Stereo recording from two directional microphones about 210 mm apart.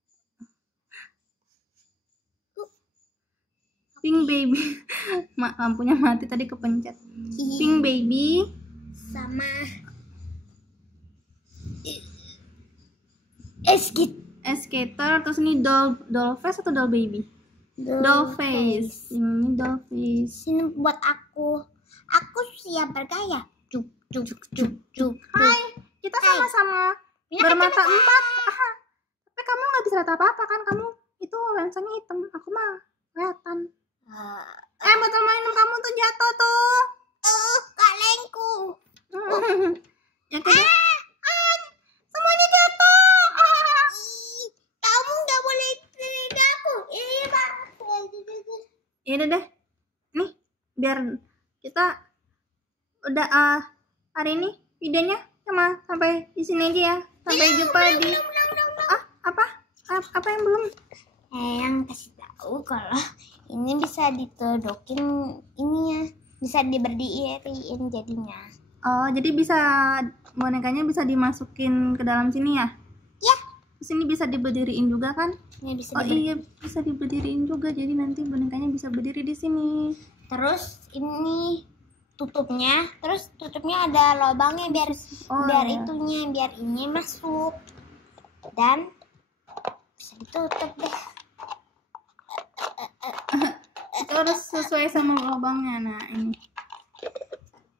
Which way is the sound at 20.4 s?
30° left (ahead or behind).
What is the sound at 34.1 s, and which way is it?
Speech, 20° left (ahead or behind).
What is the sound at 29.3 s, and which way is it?
A child's voice, 10° right (ahead or behind).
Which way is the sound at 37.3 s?
25° left (ahead or behind).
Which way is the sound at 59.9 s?
10° right (ahead or behind).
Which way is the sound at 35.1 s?
10° right (ahead or behind).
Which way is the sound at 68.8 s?
10° right (ahead or behind).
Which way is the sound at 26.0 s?
10° right (ahead or behind).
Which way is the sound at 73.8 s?
10° right (ahead or behind).